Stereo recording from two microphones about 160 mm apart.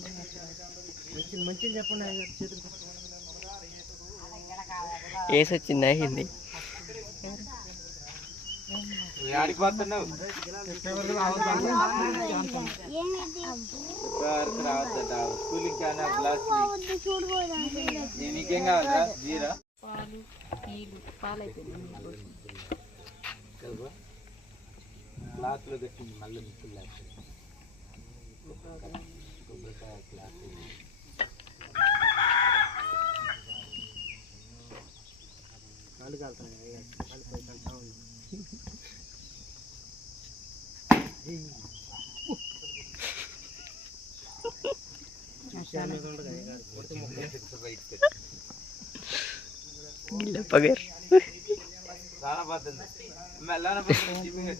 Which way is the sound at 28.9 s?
40° left (ahead or behind).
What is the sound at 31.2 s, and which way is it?
Chicken, 35° left (ahead or behind).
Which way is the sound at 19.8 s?
55° left (ahead or behind).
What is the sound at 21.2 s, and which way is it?
Speech, 45° left (ahead or behind).